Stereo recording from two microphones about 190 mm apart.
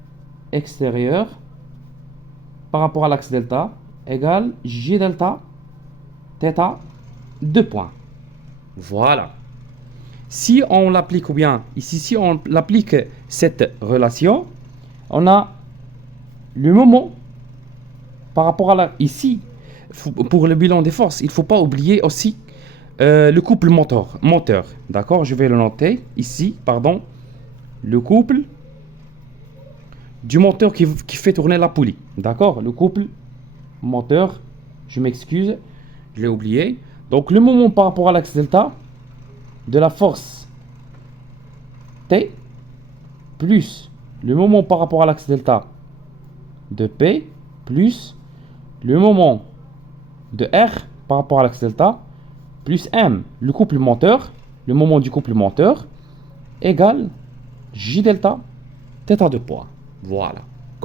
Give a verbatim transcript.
extérieur par rapport à l'axe delta égale J delta θ deux points. Voilà. Si on l'applique, ou bien ici, si on l'applique cette relation, on a le moment par rapport à la... Ici, pour le bilan des forces, il ne faut pas oublier aussi euh, le couple moteur. moteur D'accord, je vais le noter ici, pardon. Le couple du moteur qui, qui fait tourner la poulie. D'accord, le couple moteur, je m'excuse, je l'ai oublié. Donc, le moment par rapport à l'axe delta de la force T plus le moment par rapport à l'axe delta de P plus le moment de R par rapport à l'axe delta plus M, le couple moteur, le moment du couple moteur, égale J delta θ deux points. Voilà.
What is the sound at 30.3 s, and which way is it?
Speech, 50° right (ahead or behind).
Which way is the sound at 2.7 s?
25° right (ahead or behind).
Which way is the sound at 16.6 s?
20° right (ahead or behind).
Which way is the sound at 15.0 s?
25° right (ahead or behind).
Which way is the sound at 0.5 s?
25° right (ahead or behind).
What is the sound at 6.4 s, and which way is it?
Speech, 25° right (ahead or behind).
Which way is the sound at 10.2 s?
50° right (ahead or behind).